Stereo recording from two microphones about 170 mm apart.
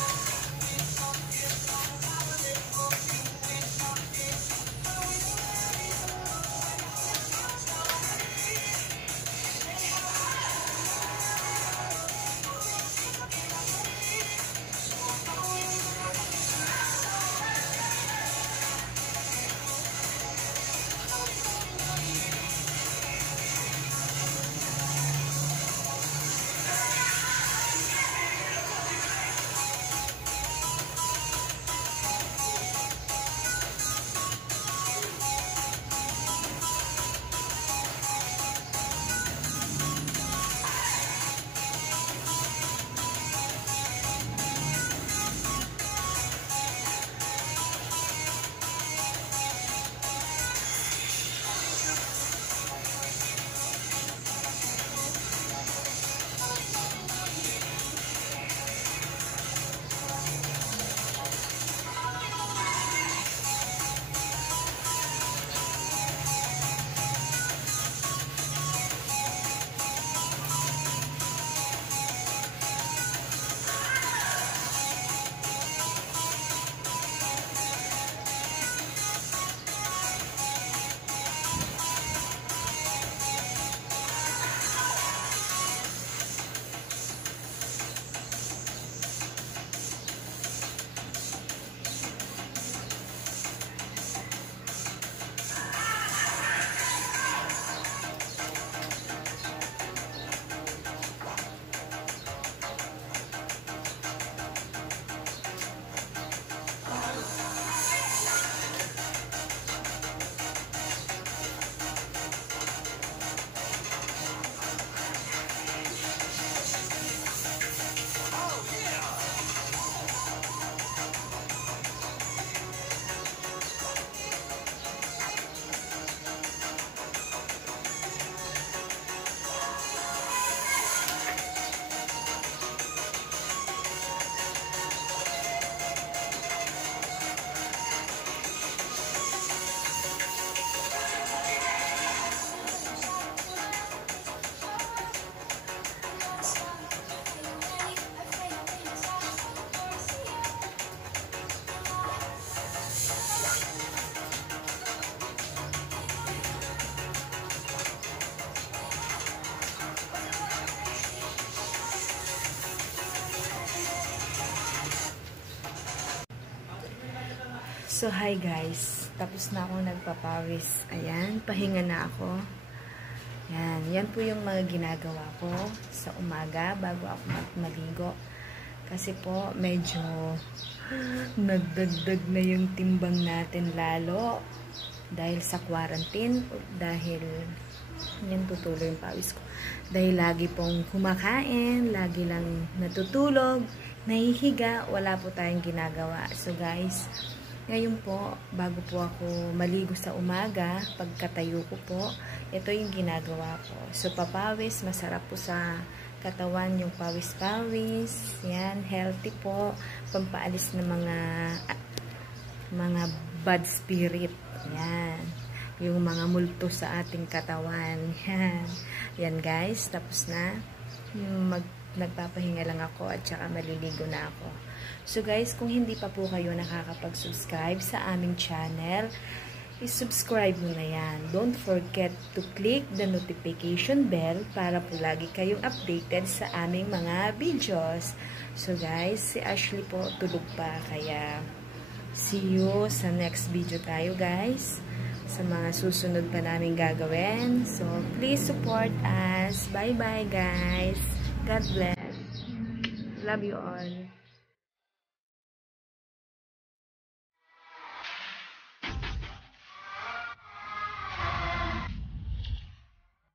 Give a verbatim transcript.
So, hi guys. Tapos na ako nagpapawis. Ayan, pahinga na ako. Ayan, yan po yung mga ginagawa ko sa umaga bago ako maligo. Kasi po, medyo nagdagdag na yung timbang natin lalo dahil sa quarantine. Dahil, yan tutuloy yung pawis ko. Dahil lagi pong kumakain, lagi lang natutulog, nahihiga, wala po tayong ginagawa. So guys, ngayon po, bago po ako maligo sa umaga, pagkatayo ko po, ito yung ginagawa ko. So, papawis, masarap po sa katawan yung pawis-pawis. Yan, healthy po. Pampaalis ng mga mga bad spirit. Yan. Yung mga multo sa ating katawan. Yan. Yan guys, tapos na. Mag, nagpapahinga lang ako at saka maliligo na ako. So guys, kung hindi pa po kayo nakakapag-subscribe sa aming channel, i-subscribe mo na yan. Don't forget to click the notification bell para po lagi kayong updated sa aming mga videos. So guys, si Ashley po tulog pa, kaya see you sa next video tayo guys. Sa mga susunod pa namin gagawin. So please support us. Bye bye guys. God bless. Love you all.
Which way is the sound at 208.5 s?
10° left (ahead or behind).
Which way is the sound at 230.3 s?
5° left (ahead or behind).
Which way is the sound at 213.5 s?
10° left (ahead or behind).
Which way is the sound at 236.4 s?
5° left (ahead or behind).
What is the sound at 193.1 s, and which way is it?
A woman's voice, 15° left (ahead or behind).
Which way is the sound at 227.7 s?
20° left (ahead or behind).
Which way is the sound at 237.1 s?
15° left (ahead or behind).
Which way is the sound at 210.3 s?
Centre (ahead or behind).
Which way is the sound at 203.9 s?
15° left (ahead or behind).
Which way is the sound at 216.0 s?
10° left (ahead or behind).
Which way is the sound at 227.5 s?
5° left (ahead or behind).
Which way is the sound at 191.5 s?
15° left (ahead or behind).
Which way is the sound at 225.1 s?
15° left (ahead or behind).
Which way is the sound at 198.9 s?
10° left (ahead or behind).